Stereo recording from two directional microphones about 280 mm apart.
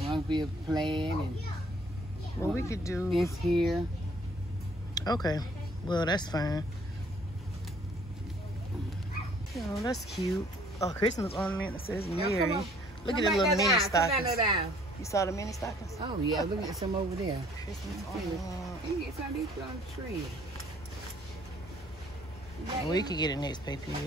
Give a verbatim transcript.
Long be a plan and well, we could do this here. Okay, well that's fine. Oh, that's cute. Oh, Christmas ornament that says Mary. Look at the little mini stockings. You saw the mini stockings? Oh yeah, look at some over there. Christmas ornament. You can get some of these on the tree. We could get a next pay period.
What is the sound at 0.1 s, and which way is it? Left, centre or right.
Speech, centre.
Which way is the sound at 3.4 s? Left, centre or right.
Centre.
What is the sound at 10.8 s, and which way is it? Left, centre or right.
Speech, centre.